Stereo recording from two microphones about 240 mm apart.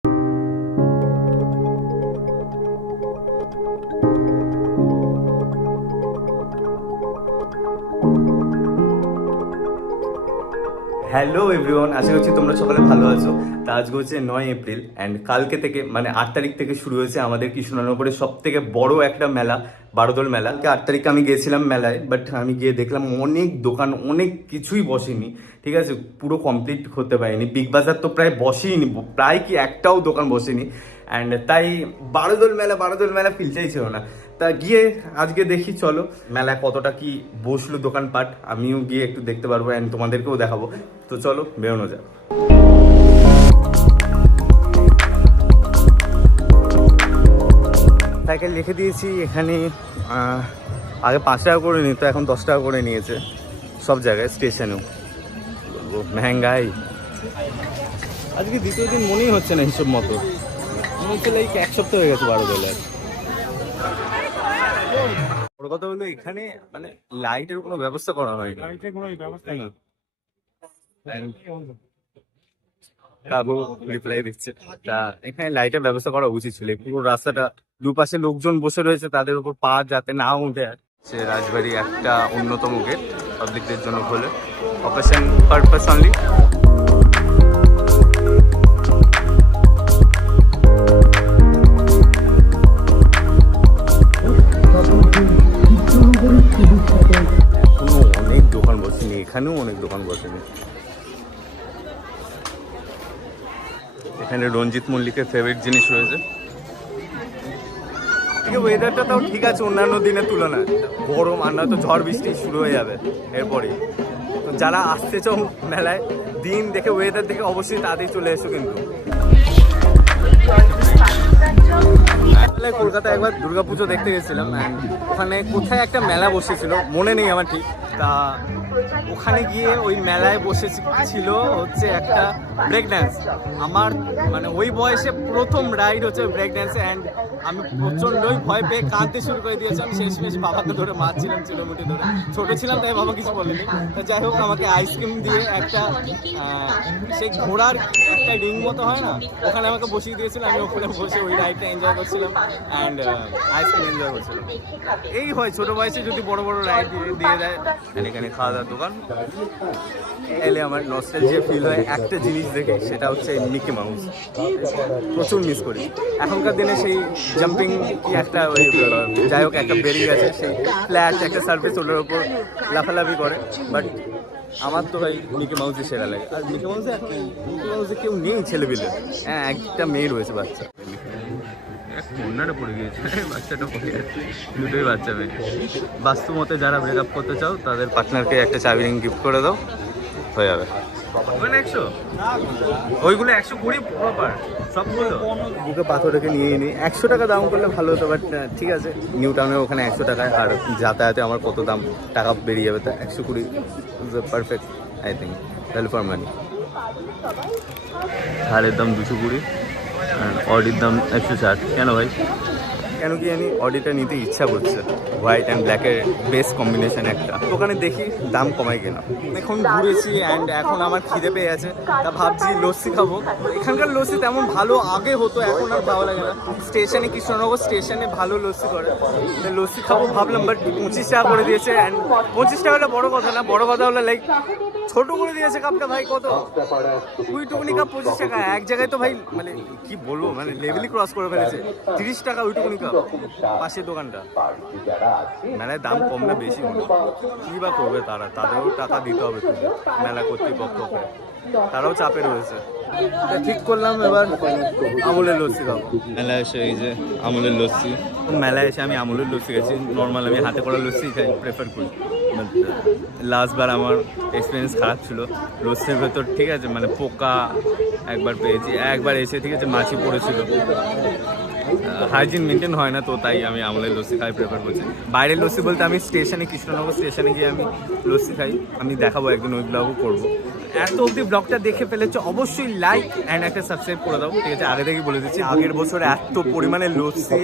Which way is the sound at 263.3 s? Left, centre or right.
Centre.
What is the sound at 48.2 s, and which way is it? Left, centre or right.
Speech, centre.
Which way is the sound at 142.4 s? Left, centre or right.
Centre.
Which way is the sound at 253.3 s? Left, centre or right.
Centre.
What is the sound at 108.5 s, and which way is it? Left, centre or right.
Speech, centre.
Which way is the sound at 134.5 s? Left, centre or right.
Centre.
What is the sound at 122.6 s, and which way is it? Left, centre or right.
Speech, centre.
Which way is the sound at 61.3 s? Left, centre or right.
Left.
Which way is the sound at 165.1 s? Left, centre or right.
Centre.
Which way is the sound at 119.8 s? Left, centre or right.
Centre.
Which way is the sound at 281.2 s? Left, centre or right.
Centre.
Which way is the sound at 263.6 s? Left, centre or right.
Centre.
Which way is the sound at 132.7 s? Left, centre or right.
Centre.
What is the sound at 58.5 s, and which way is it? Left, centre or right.
Speech, left.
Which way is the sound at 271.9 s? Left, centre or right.
Centre.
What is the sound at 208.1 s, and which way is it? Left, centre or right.
Speech, centre.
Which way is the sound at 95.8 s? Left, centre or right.
Centre.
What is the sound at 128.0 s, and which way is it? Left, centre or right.
Speech, centre.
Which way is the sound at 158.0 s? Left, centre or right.
Centre.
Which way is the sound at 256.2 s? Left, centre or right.
Centre.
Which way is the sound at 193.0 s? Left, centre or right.
Centre.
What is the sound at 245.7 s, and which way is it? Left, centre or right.
Speech, centre.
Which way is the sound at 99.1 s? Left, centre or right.
Centre.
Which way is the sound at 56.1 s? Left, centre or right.
Centre.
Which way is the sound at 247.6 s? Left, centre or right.
Centre.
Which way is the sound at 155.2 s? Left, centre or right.
Centre.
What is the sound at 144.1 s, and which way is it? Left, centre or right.
Speech, centre.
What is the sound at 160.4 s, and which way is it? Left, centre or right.
Speech, centre.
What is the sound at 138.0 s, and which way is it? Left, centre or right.
Speech, centre.